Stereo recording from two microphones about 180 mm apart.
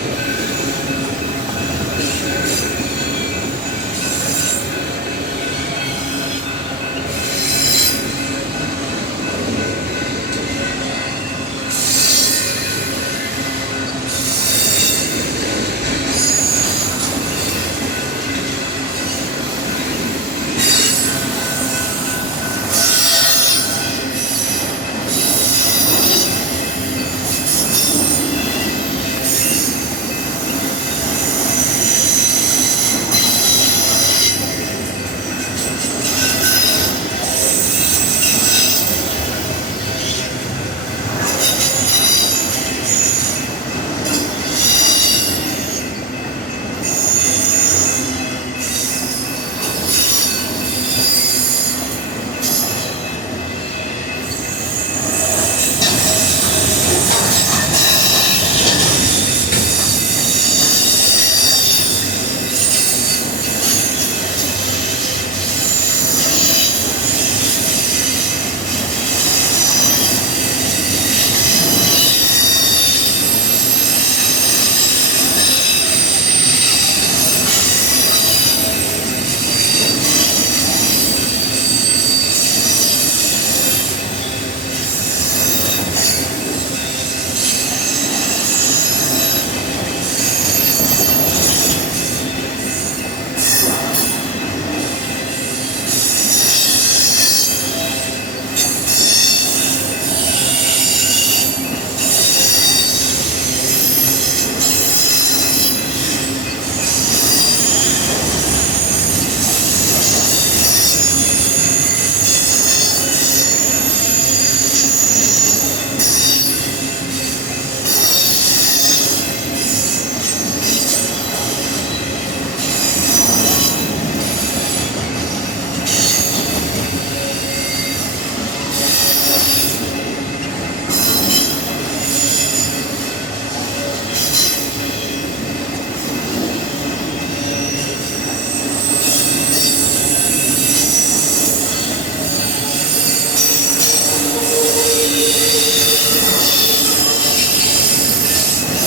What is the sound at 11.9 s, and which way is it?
Rub, 70° right (ahead or behind).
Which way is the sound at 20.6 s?
70° right (ahead or behind).